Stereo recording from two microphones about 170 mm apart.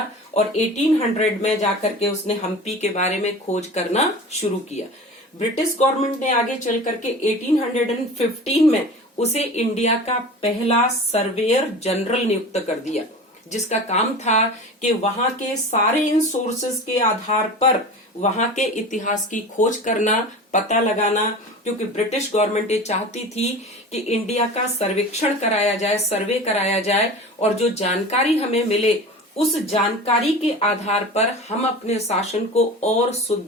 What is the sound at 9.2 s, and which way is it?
Speech, 40° left (ahead or behind).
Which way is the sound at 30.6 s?
40° left (ahead or behind).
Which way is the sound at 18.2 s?
45° left (ahead or behind).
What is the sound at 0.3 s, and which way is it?
Speech, 40° left (ahead or behind).